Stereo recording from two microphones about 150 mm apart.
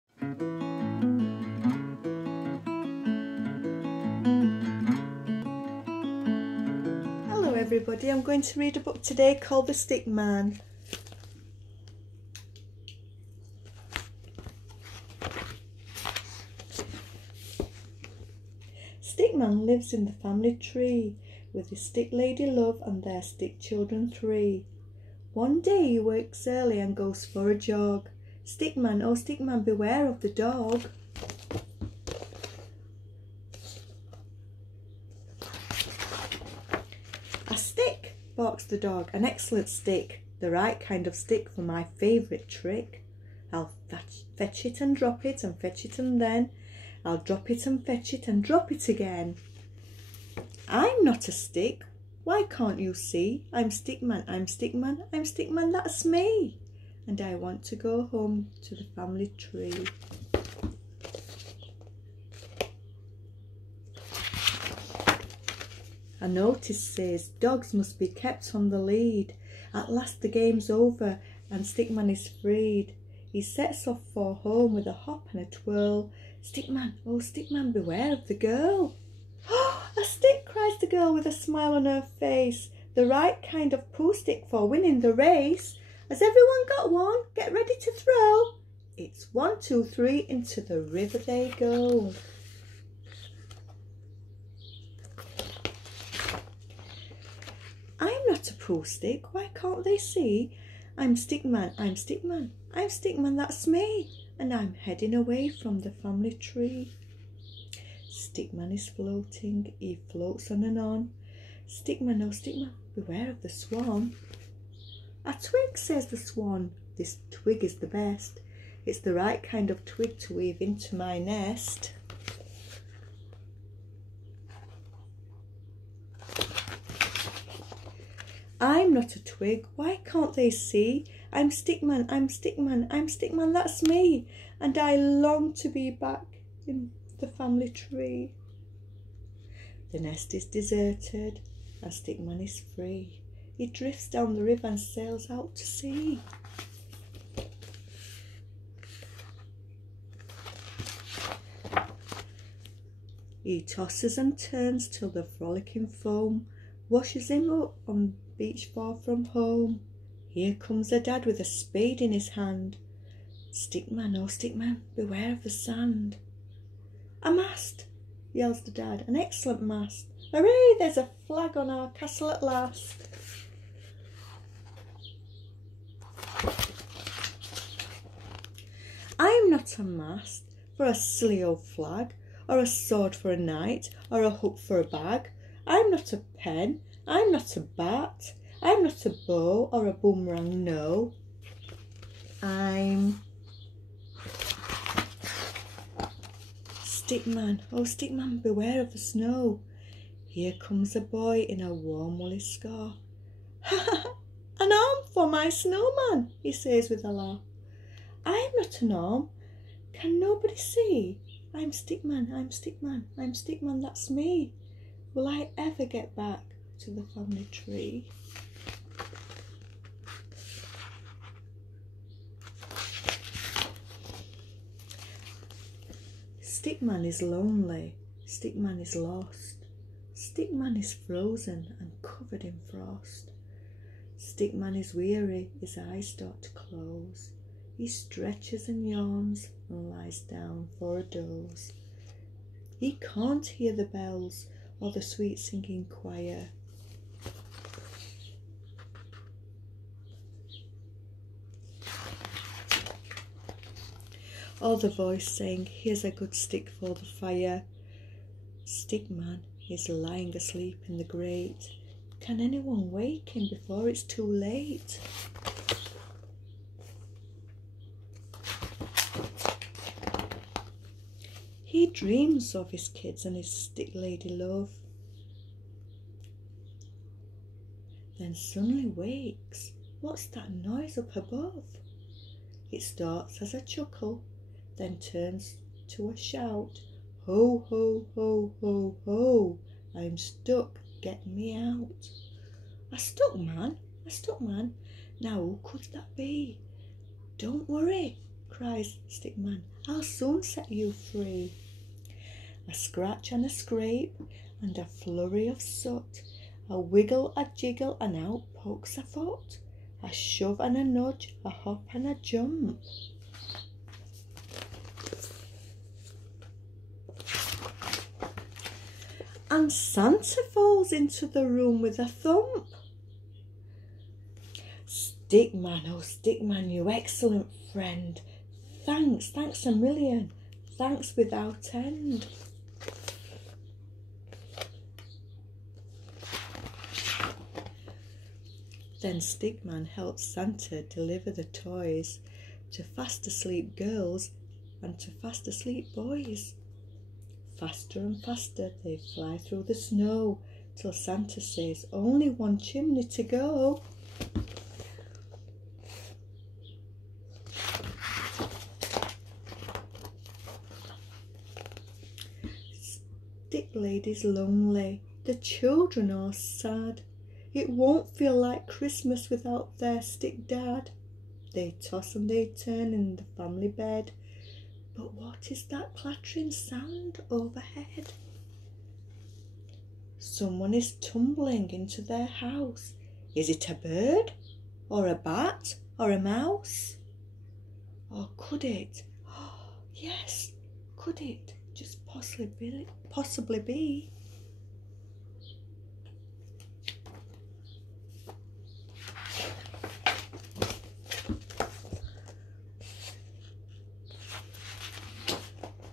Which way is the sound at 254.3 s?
10° right (ahead or behind).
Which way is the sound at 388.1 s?
5° right (ahead or behind).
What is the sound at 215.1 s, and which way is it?
Speech, 5° right (ahead or behind).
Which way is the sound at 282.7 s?
5° right (ahead or behind).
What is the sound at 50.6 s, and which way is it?
Speech, 15° right (ahead or behind).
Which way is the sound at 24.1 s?
20° right (ahead or behind).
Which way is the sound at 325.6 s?
15° right (ahead or behind).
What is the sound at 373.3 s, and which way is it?
Speech, 10° right (ahead or behind).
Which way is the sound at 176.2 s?
20° left (ahead or behind).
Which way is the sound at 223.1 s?
10° left (ahead or behind).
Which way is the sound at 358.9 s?
20° left (ahead or behind).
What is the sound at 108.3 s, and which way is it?
A woman's voice, 15° right (ahead or behind).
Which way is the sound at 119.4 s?
15° right (ahead or behind).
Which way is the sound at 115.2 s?
15° right (ahead or behind).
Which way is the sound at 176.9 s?
Centre (ahead or behind).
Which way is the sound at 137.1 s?
15° right (ahead or behind).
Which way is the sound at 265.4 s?
5° left (ahead or behind).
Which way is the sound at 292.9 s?
10° right (ahead or behind).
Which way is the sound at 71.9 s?
15° right (ahead or behind).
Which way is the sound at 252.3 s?
20° left (ahead or behind).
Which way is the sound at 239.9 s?
20° right (ahead or behind).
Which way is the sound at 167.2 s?
15° right (ahead or behind).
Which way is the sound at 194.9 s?
5° right (ahead or behind).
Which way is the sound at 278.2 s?
5° right (ahead or behind).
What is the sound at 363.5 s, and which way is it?
Speech, 15° right (ahead or behind).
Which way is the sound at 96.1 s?
Centre (ahead or behind).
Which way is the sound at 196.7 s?
10° right (ahead or behind).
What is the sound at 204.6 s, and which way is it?
Speech, 10° right (ahead or behind).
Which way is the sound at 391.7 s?
10° right (ahead or behind).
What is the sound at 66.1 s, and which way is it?
Speech, 20° right (ahead or behind).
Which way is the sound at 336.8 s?
5° left (ahead or behind).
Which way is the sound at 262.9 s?
5° right (ahead or behind).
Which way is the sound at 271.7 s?
10° right (ahead or behind).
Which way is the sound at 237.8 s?
20° right (ahead or behind).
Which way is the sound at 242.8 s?
10° right (ahead or behind).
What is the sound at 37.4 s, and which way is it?
Speech, 20° right (ahead or behind).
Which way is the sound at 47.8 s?
15° right (ahead or behind).